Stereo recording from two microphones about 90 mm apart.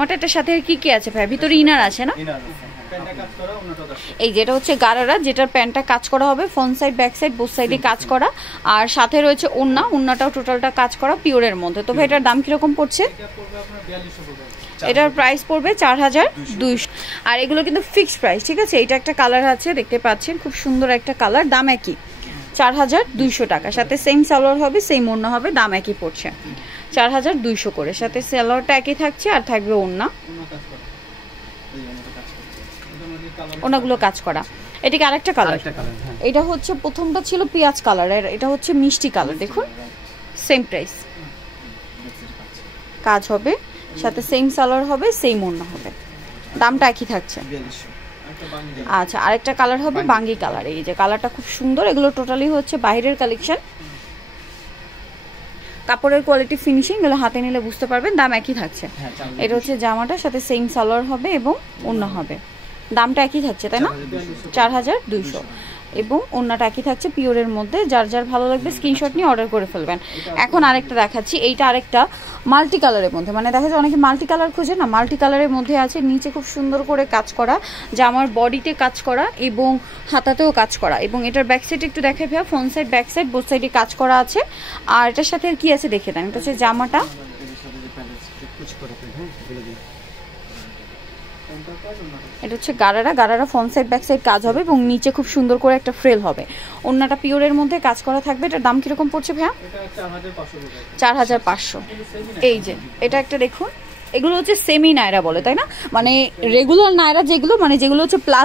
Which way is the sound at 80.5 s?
25° right (ahead or behind).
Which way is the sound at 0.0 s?
10° right (ahead or behind).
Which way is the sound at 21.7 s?
35° right (ahead or behind).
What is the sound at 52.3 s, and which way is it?
A woman's voice, 15° right (ahead or behind).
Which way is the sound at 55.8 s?
25° right (ahead or behind).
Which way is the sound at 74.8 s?
15° right (ahead or behind).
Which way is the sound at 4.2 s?
10° right (ahead or behind).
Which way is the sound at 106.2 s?
70° right (ahead or behind).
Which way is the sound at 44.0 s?
25° right (ahead or behind).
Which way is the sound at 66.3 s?
20° right (ahead or behind).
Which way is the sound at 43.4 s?
10° right (ahead or behind).